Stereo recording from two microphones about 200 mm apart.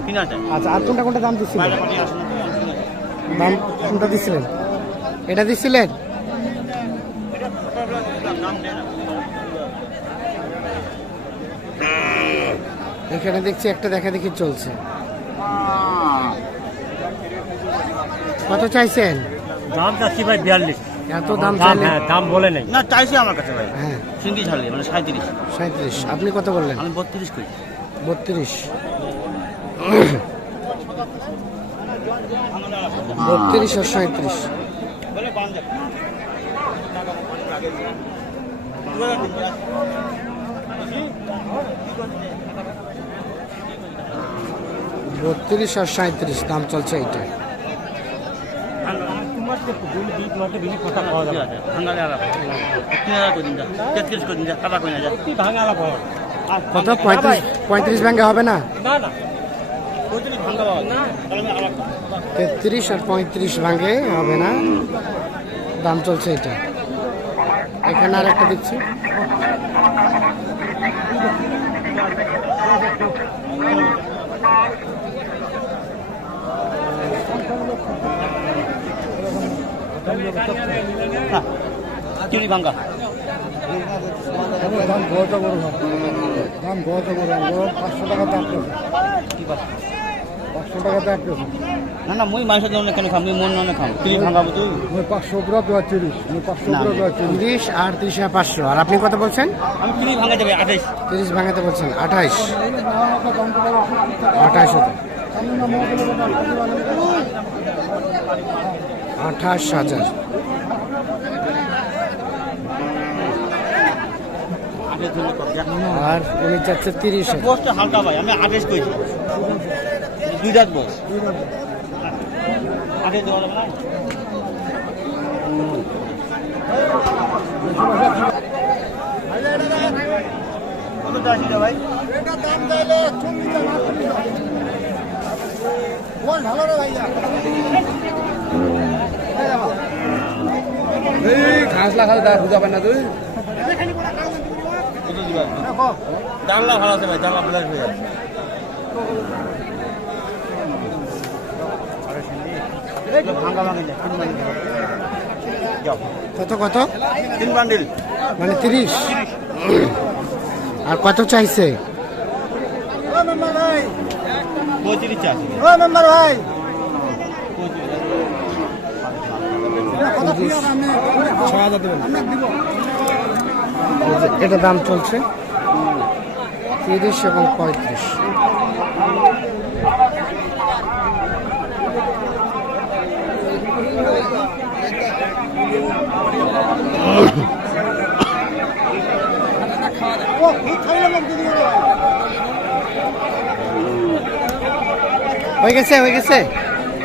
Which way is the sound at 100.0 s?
25° right (ahead or behind).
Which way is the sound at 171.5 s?
50° left (ahead or behind).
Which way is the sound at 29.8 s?
Centre (ahead or behind).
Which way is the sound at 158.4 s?
Centre (ahead or behind).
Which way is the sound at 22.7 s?
20° left (ahead or behind).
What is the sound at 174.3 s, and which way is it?
Speech, 5° left (ahead or behind).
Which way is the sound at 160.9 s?
5° left (ahead or behind).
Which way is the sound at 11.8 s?
45° left (ahead or behind).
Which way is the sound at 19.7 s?
15° right (ahead or behind).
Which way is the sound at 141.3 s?
55° right (ahead or behind).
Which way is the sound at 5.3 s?
Centre (ahead or behind).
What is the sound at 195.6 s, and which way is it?
Speech, centre (ahead or behind).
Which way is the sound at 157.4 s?
15° right (ahead or behind).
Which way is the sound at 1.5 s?
25° left (ahead or behind).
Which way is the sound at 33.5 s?
Centre (ahead or behind).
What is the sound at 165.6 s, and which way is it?
A man's voice, 15° right (ahead or behind).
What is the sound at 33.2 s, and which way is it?
Speech, 20° right (ahead or behind).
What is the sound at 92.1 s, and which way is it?
A man's voice, 20° right (ahead or behind).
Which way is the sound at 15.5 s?
20° left (ahead or behind).